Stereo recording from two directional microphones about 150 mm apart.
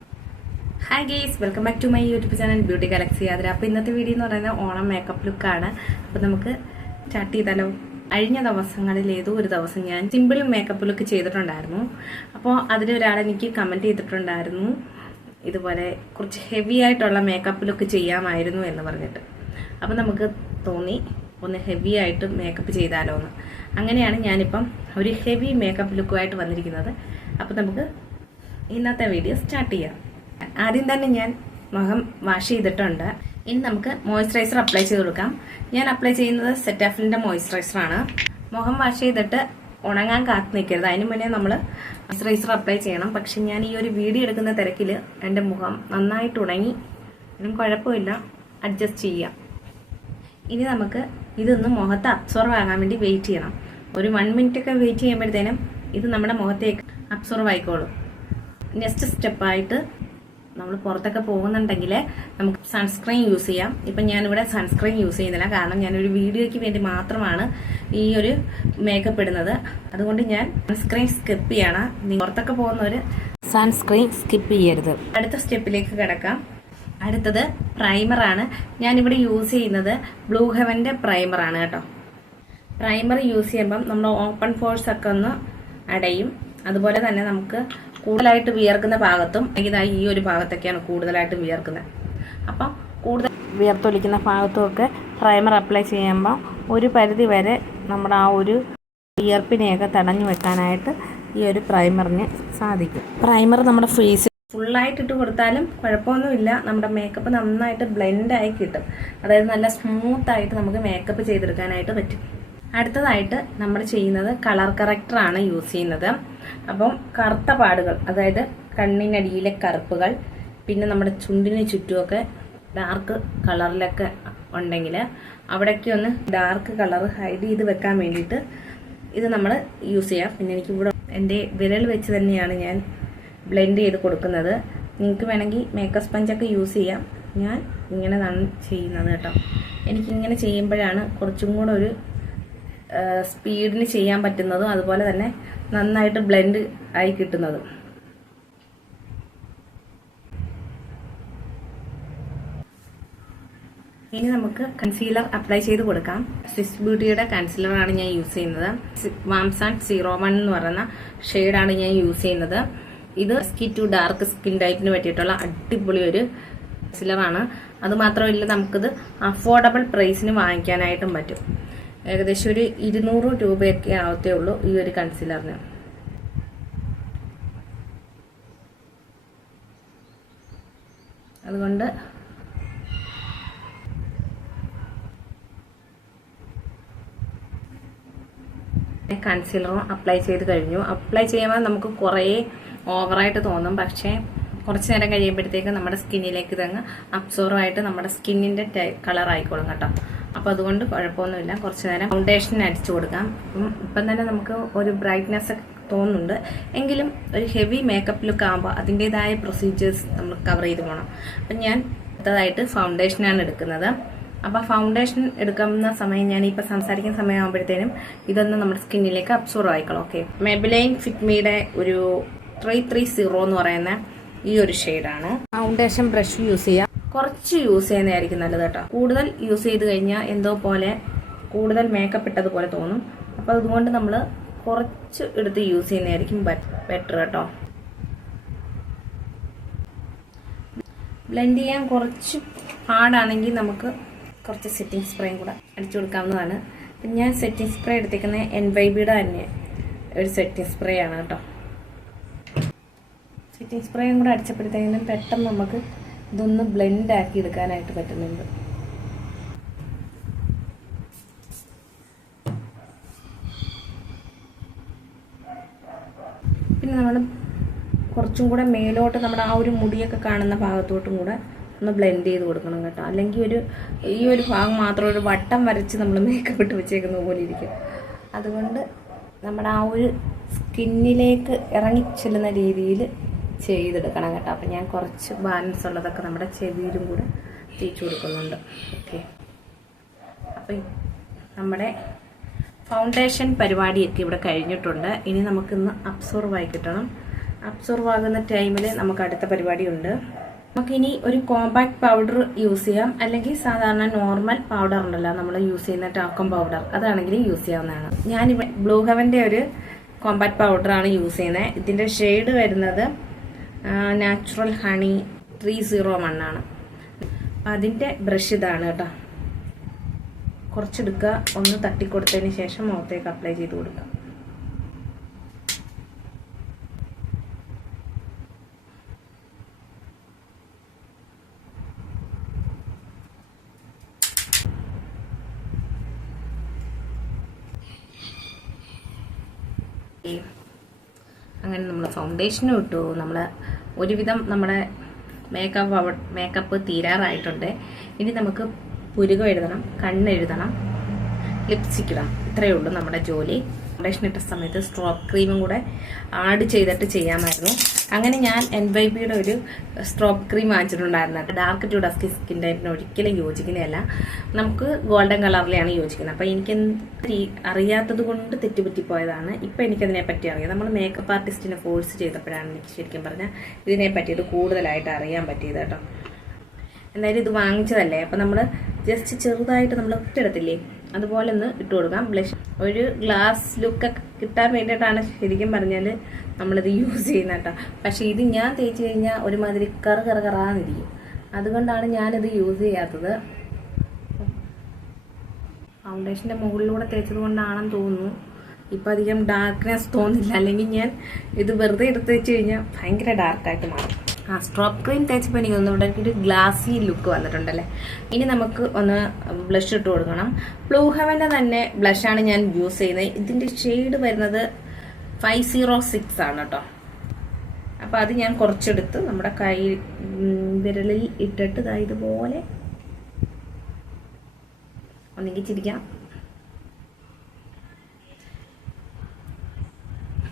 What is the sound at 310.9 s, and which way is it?
A woman's voice, centre (ahead or behind).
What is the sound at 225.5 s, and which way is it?
A woman's voice, 20° left (ahead or behind).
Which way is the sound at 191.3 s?
Centre (ahead or behind).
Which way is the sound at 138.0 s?
10° left (ahead or behind).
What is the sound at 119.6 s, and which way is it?
A woman's voice, centre (ahead or behind).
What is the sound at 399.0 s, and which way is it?
A woman's voice, centre (ahead or behind).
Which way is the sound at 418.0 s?
5° left (ahead or behind).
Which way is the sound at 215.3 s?
5° left (ahead or behind).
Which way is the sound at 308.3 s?
Centre (ahead or behind).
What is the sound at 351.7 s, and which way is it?
A woman's voice, centre (ahead or behind).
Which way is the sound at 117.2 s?
10° left (ahead or behind).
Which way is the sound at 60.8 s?
5° left (ahead or behind).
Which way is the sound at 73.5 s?
35° left (ahead or behind).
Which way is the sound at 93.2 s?
10° left (ahead or behind).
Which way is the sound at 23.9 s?
5° left (ahead or behind).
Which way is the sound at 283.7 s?
5° right (ahead or behind).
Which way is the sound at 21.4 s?
Centre (ahead or behind).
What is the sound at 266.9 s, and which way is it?
A woman's voice, centre (ahead or behind).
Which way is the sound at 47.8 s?
Centre (ahead or behind).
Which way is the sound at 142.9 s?
5° left (ahead or behind).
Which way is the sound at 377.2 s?
Centre (ahead or behind).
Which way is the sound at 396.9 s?
5° left (ahead or behind).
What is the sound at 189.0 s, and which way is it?
A woman's voice, centre (ahead or behind).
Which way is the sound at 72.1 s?
Centre (ahead or behind).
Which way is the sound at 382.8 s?
5° left (ahead or behind).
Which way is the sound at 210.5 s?
Centre (ahead or behind).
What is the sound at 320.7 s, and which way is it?
A woman's voice, centre (ahead or behind).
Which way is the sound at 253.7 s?
Centre (ahead or behind).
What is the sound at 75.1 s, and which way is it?
A woman's voice, centre (ahead or behind).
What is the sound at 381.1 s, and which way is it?
A woman's voice, 5° left (ahead or behind).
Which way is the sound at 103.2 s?
35° left (ahead or behind).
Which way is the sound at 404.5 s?
10° left (ahead or behind).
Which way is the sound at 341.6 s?
Centre (ahead or behind).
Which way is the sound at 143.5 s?
10° left (ahead or behind).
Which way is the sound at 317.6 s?
Centre (ahead or behind).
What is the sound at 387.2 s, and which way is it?
A woman's voice, centre (ahead or behind).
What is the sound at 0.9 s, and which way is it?
A woman's voice, centre (ahead or behind).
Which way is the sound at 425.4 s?
5° left (ahead or behind).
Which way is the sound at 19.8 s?
Centre (ahead or behind).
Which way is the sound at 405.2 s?
Centre (ahead or behind).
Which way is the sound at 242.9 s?
Centre (ahead or behind).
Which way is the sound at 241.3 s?
5° right (ahead or behind).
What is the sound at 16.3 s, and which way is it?
A woman's voice, centre (ahead or behind).